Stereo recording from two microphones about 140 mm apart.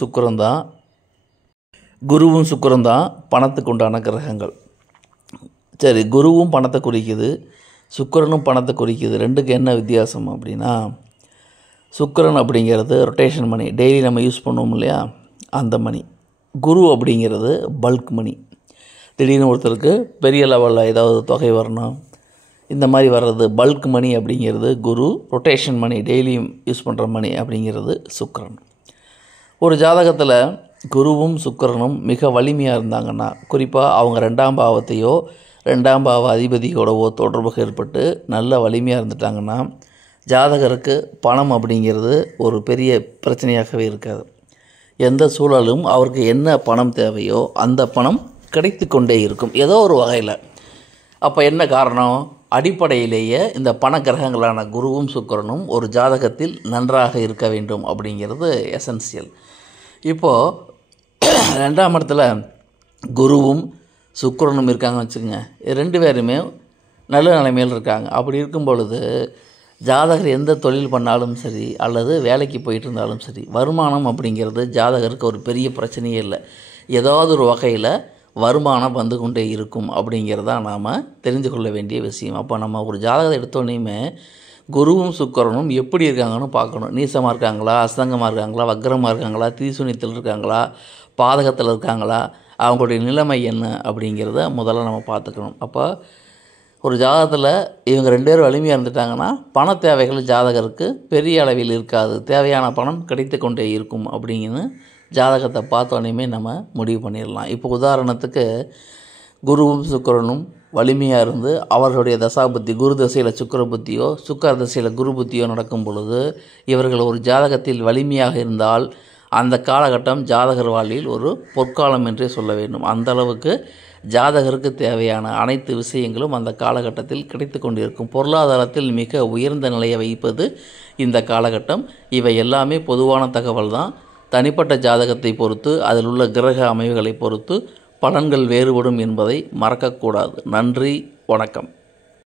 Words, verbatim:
சுக்கிரன் தான். குருவும் சுக்கிரன் தான் பணத்துக்கு உண்டான கிரகங்கள். சரி, குருவும் பணத்தை குறிக்குது, சுக்கிரனும் பணத்தை குறிக்குது. ரெண்டுக்கு என்ன வித்தியாசம் அப்படின்னா, சுக்கிரன் அப்படிங்கிறது ரொட்டேஷன் மணி, டெய்லி நம்ம யூஸ் பண்ணுவோம் இல்லையா, அந்த மணி. குரு அப்படிங்கிறது பல்க் மணி. திடீர்னு ஒருத்தருக்கு பெரிய லெவலில் ஏதாவது தொகை வரணும், இந்த மாதிரி வர்றது பல்க் மணி அப்படிங்கிறது குரு. ரொட்டேஷன் மணி, டெய்லியும் யூஸ் பண்ணுற மணி அப்படிங்கிறது சுக்கிரன். ஒரு ஜாதகத்தில் குருவும் சுக்கிரனும் மிக வலிமையாக இருந்தாங்கன்னா, குறிப்பாக அவங்க ரெண்டாம் பாவத்தையோ ரெண்டாம் பாவ அதிபதியோடவோ தொடர்பு ஏற்பட்டு நல்ல வலிமையாக இருந்துட்டாங்கன்னா, ஜாதகருக்கு பணம் அப்படிங்கிறது ஒரு பெரிய பிரச்சனையாகவே இருக்காது. எந்த சூழலும் அவருக்கு என்ன பணம் தேவையோ அந்த பணம் கிடைத்து கொண்டே இருக்கும் ஏதோ ஒரு வகையில். அப்போ என்ன காரணம்? அடிப்படையிலேயே இந்த பண கிரகங்களான குருவும் சுக்கிரனும் ஒரு ஜாதகத்தில் நன்றாக இருக்க வேண்டும் அப்படிங்கிறது எசென்சியல். இப்போது ரெண்டாம் இடத்துல குருவும் சுக்கிரனும் இருக்காங்கன்னு வச்சுக்கோங்க, ரெண்டு பேருமே நல்ல நிலைமையில் இருக்காங்க. அப்படி இருக்கும் பொழுது ஜாதகர் எந்த தொழில் பண்ணாலும் சரி அல்லது வேலைக்கு போயிட்டு இருந்தாலும் சரி, வருமானம் அப்படிங்கிறது ஜாதகருக்கு ஒரு பெரிய பிரச்சனையே இல்லை. ஏதாவது ஒரு வகையில் வருமானம் வந்து கொண்டே இருக்கும் அப்படிங்கிறதா நாம் தெரிந்து கொள்ள வேண்டிய விஷயம். அப்போ நம்ம ஒரு ஜாதகத்தை எடுத்தோன்னே குருவும் சுக்கிரனும் எப்படி இருக்காங்கன்னு பார்க்கணும். நீசமாக இருக்காங்களா, அஸ்தங்கமாக இருக்காங்களா, வக்ரமாக இருக்காங்களா, தீசுனித்தில் இருக்காங்களா, பாதகத்தில் இருக்காங்களா, அவங்களுடைய நிலைமை என்ன அப்படிங்கிறத முதல்ல நம்ம பார்த்துக்கணும். அப்போ ஒரு ஜாதகத்தில் இவங்க ரெண்டு பேரும் வலிமையாக இருந்துட்டாங்கன்னா பண தேவைகள் ஜாதகருக்கு பெரிய அளவில் இருக்காது, தேவையான பணம் கிடைத்து கொண்டே இருக்கும் அப்படிங்கன்னு ஜாதகத்தை பார்த்தோன்னே நம்ம முடிவு பண்ணிடலாம். இப்போ உதாரணத்துக்கு குருவும் சுக்கிரனும் வலிமையாக இருந்து அவர்களுடைய தசாபுத்தி, குரு தசையில் சுக்கிர புத்தியோ சுக்கிர தசையில் குரு புத்தியோ நடக்கும் பொழுது இவர்கள் ஒரு ஜாதகத்தில் வலிமையாக இருந்தால் அந்த காலகட்டம் ஜாதகர் வாழ்வில் ஒரு பொற்காலம் என்றே சொல்ல வேண்டும். அந்தளவுக்கு ஜாதகருக்கு தேவையான அனைத்து விஷயங்களும் அந்த காலகட்டத்தில் கிடைத்து கொண்டிருக்கும். பொருளாதாரத்தில் மிக உயர்ந்த நிலையை வைப்பது இந்த காலகட்டம். இவை எல்லாமே பொதுவான தகவல் தான். தனிப்பட்ட ஜாதகத்தை பொறுத்து அதில் உள்ள கிரக அமைவுகளை பொறுத்து பலன்கள் வேறுபடும் என்பதை மறக்கக்கூடாது. நன்றி, வணக்கம்.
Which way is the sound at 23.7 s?
15° left (ahead or behind).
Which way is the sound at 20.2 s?
5° left (ahead or behind).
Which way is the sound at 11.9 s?
10° left (ahead or behind).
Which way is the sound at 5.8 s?
5° left (ahead or behind).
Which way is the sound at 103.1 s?
10° right (ahead or behind).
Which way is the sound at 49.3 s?
15° right (ahead or behind).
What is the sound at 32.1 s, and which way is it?
Speech, 5° left (ahead or behind).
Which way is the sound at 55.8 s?
5° right (ahead or behind).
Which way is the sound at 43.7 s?
5° right (ahead or behind).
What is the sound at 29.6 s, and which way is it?
Speech, 5° left (ahead or behind).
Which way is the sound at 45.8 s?
5° right (ahead or behind).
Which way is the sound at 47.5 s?
25° right (ahead or behind).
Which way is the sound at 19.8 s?
30° left (ahead or behind).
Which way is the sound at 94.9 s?
Centre (ahead or behind).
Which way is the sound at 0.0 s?
5° left (ahead or behind).